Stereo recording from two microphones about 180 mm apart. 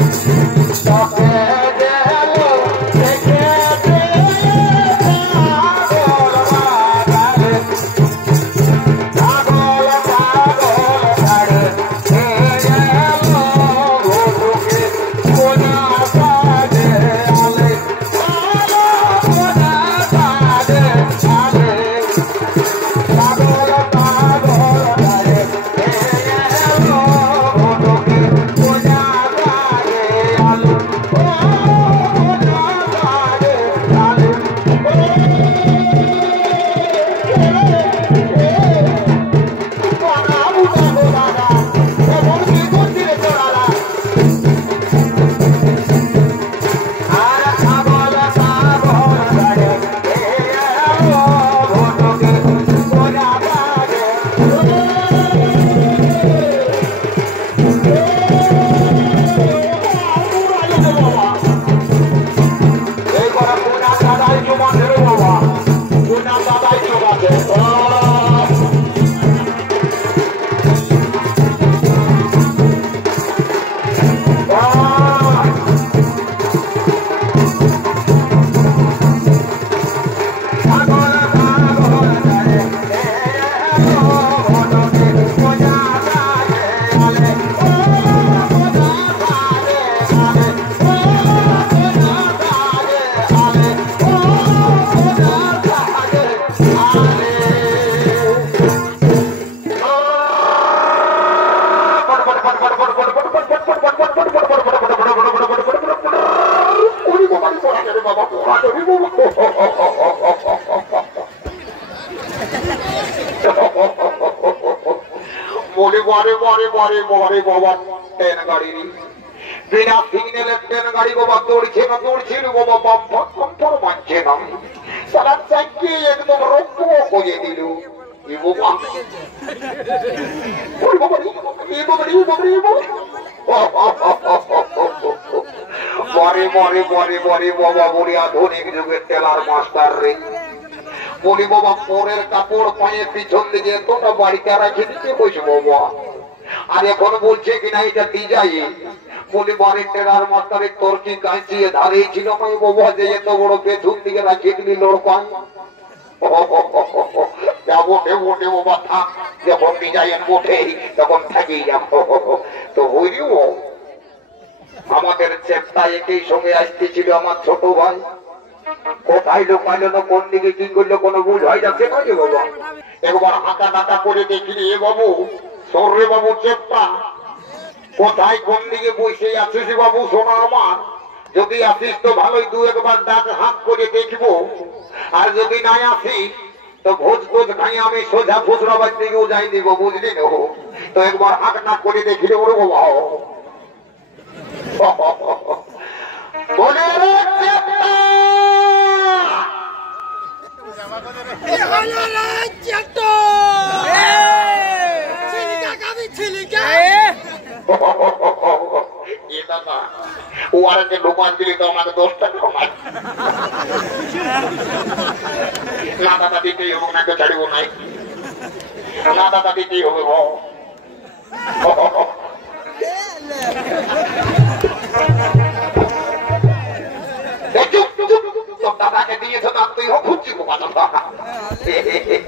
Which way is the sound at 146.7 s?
25° left (ahead or behind).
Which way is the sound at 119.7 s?
40° left (ahead or behind).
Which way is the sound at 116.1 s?
30° left (ahead or behind).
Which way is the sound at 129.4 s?
5° left (ahead or behind).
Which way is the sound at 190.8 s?
20° left (ahead or behind).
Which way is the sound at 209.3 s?
40° left (ahead or behind).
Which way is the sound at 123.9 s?
25° left (ahead or behind).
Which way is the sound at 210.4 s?
45° left (ahead or behind).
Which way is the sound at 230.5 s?
25° left (ahead or behind).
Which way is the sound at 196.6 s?
25° left (ahead or behind).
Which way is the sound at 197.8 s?
30° left (ahead or behind).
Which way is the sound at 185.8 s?
40° left (ahead or behind).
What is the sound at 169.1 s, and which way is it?
Speech, 15° left (ahead or behind).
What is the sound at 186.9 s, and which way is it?
A man's voice, 40° left (ahead or behind).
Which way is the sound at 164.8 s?
40° left (ahead or behind).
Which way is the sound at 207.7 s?
35° left (ahead or behind).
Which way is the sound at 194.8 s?
25° left (ahead or behind).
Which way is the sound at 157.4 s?
25° left (ahead or behind).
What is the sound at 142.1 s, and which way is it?
Speech, 30° left (ahead or behind).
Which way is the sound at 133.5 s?
25° left (ahead or behind).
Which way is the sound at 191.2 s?
15° left (ahead or behind).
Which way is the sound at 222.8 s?
20° right (ahead or behind).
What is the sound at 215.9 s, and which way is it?
A man's voice, 45° left (ahead or behind).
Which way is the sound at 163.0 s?
20° left (ahead or behind).